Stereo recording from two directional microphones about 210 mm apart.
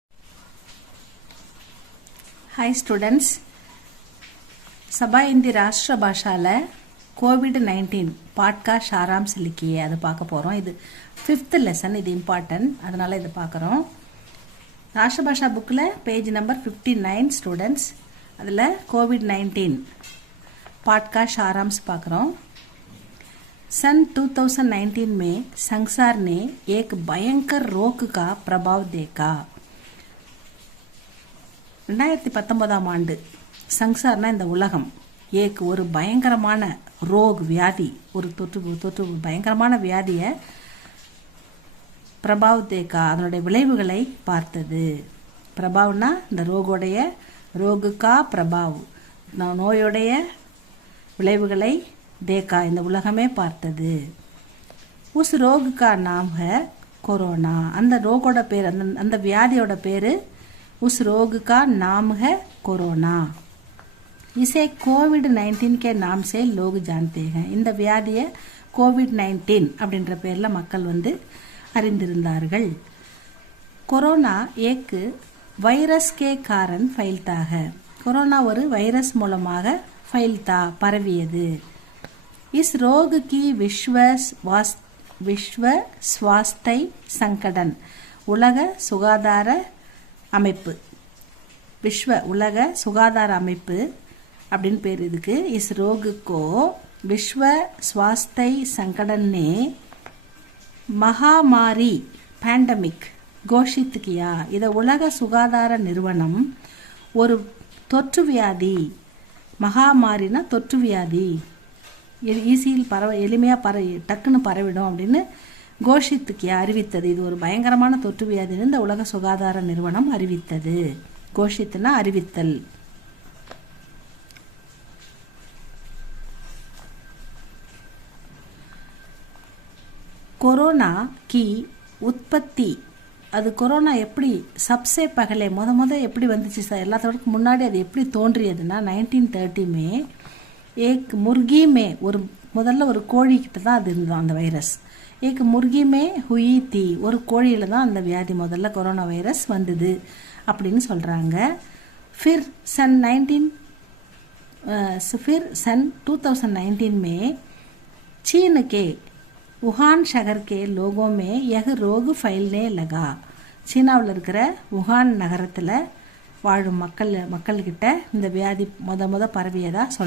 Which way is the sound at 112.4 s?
50° right (ahead or behind).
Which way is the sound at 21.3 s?
50° right (ahead or behind).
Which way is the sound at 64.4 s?
45° right (ahead or behind).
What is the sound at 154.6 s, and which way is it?
Speech, 50° right (ahead or behind).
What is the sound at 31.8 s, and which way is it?
Speech, 50° right (ahead or behind).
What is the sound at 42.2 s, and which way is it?
Speech, 50° right (ahead or behind).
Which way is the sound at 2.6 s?
50° right (ahead or behind).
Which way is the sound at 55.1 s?
50° right (ahead or behind).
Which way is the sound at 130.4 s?
50° right (ahead or behind).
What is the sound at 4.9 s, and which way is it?
A woman's voice, 50° right (ahead or behind).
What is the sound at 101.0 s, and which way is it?
Speech, 50° right (ahead or behind).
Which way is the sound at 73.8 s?
50° right (ahead or behind).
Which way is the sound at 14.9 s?
50° right (ahead or behind).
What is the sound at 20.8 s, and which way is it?
A woman's voice, 55° right (ahead or behind).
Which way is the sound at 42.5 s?
50° right (ahead or behind).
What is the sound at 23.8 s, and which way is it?
Speech, 50° right (ahead or behind).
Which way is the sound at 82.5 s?
50° right (ahead or behind).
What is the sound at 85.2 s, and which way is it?
Speech, 50° right (ahead or behind).